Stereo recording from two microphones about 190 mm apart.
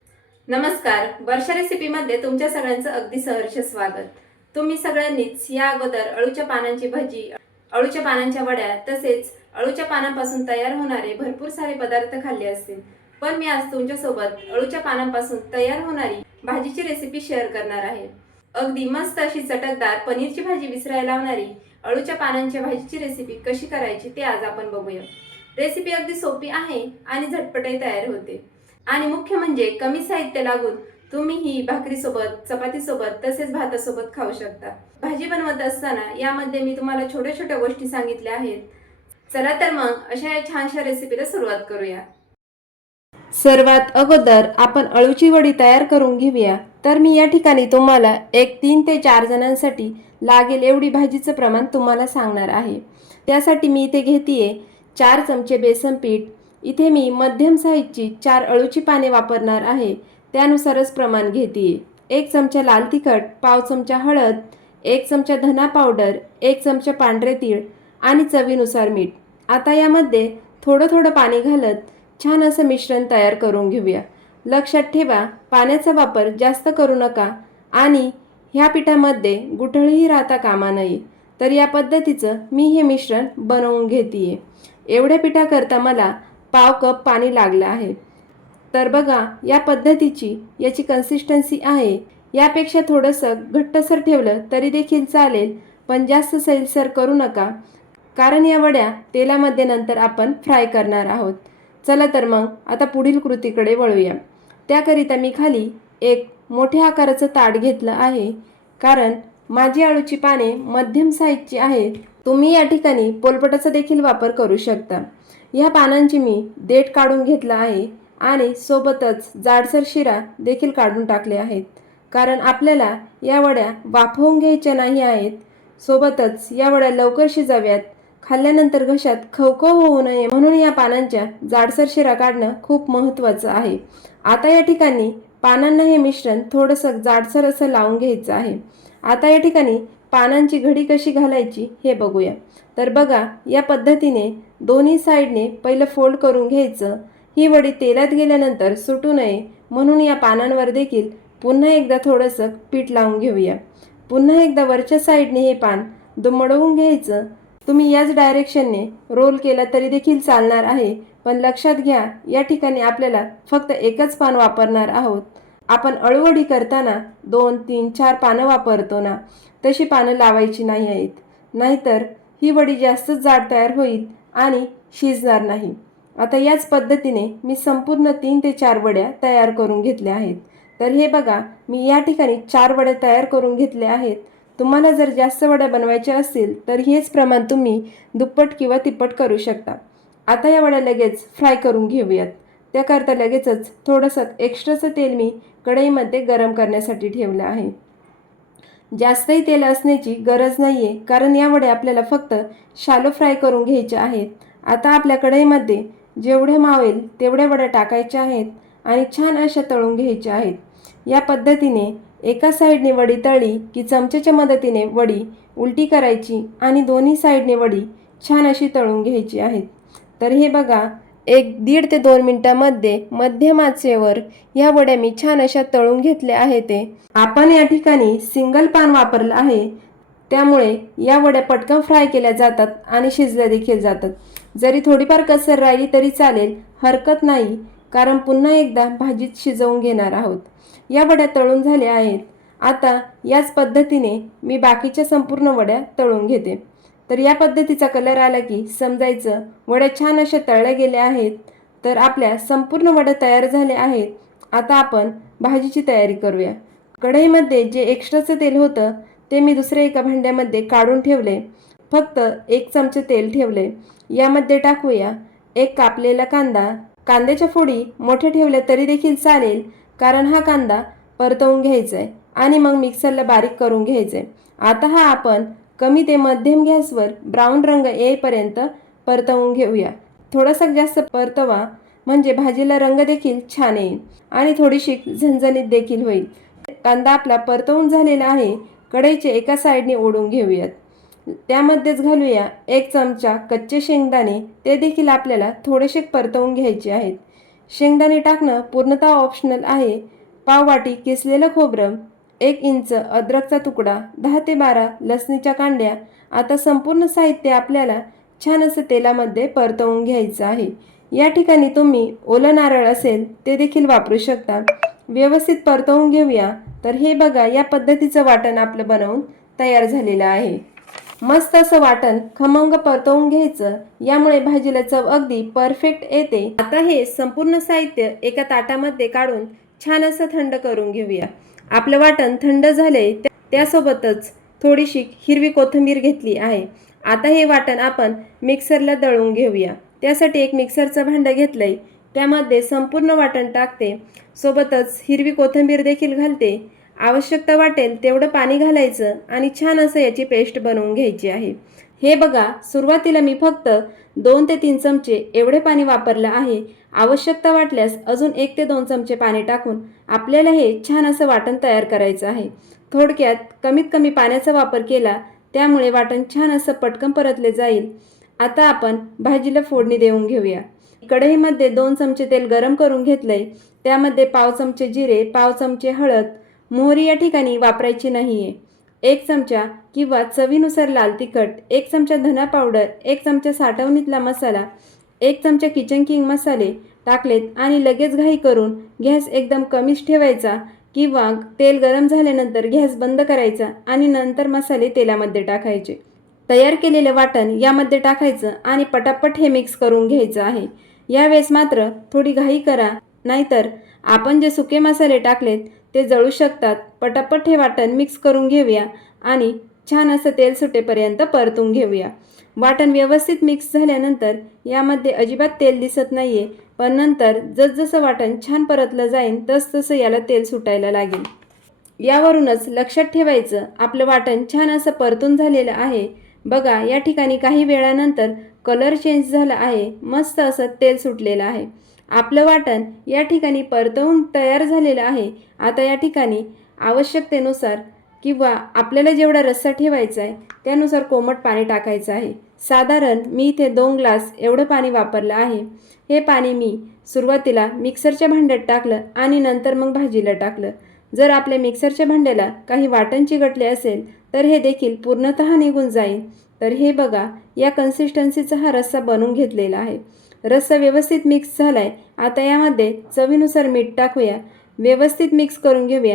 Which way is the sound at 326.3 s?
60° left (ahead or behind).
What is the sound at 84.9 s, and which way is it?
A woman's voice, 55° left (ahead or behind).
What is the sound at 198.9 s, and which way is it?
A woman's voice, 55° left (ahead or behind).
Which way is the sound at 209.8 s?
60° left (ahead or behind).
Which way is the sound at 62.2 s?
55° left (ahead or behind).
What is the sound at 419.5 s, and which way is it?
A woman's voice, 60° left (ahead or behind).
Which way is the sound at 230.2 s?
55° left (ahead or behind).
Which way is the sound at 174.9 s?
60° left (ahead or behind).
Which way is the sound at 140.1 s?
55° left (ahead or behind).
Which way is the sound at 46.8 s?
55° left (ahead or behind).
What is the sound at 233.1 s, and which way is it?
A woman's voice, 55° left (ahead or behind).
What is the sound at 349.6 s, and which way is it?
Speech, 55° left (ahead or behind).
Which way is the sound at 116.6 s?
55° left (ahead or behind).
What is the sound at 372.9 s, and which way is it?
A woman's voice, 60° left (ahead or behind).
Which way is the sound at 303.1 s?
60° left (ahead or behind).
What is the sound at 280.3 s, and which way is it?
A woman's voice, 55° left (ahead or behind).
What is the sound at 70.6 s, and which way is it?
A woman's voice, 55° left (ahead or behind).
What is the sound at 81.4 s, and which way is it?
A woman's voice, 55° left (ahead or behind).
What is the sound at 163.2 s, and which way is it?
A woman's voice, 60° left (ahead or behind).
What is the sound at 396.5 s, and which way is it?
A woman's voice, 60° left (ahead or behind).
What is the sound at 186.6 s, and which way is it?
A woman's voice, 55° left (ahead or behind).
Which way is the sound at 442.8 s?
55° left (ahead or behind).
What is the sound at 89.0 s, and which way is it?
A woman's voice, 55° left (ahead or behind).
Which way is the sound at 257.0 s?
55° left (ahead or behind).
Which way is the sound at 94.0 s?
55° left (ahead or behind).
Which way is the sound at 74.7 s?
55° left (ahead or behind).